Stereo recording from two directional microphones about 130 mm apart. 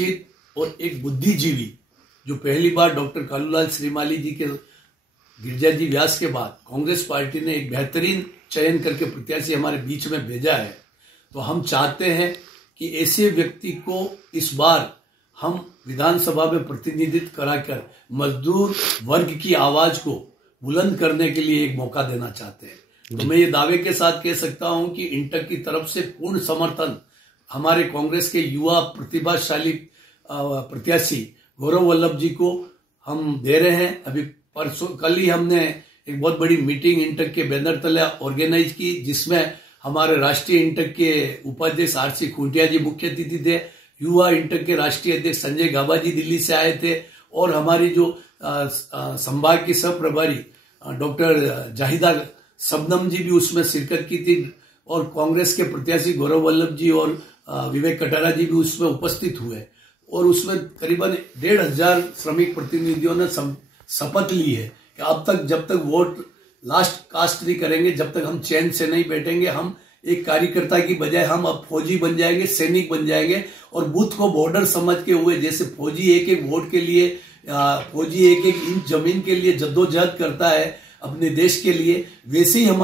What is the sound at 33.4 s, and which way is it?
Speech, 40° left (ahead or behind).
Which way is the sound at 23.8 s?
40° left (ahead or behind).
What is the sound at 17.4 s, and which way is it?
Speech, 45° left (ahead or behind).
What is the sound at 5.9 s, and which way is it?
Speech, 45° left (ahead or behind).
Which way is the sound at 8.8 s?
35° left (ahead or behind).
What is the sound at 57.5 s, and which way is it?
Speech, 45° left (ahead or behind).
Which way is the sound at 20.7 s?
45° left (ahead or behind).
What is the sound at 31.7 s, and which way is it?
Speech, 45° left (ahead or behind).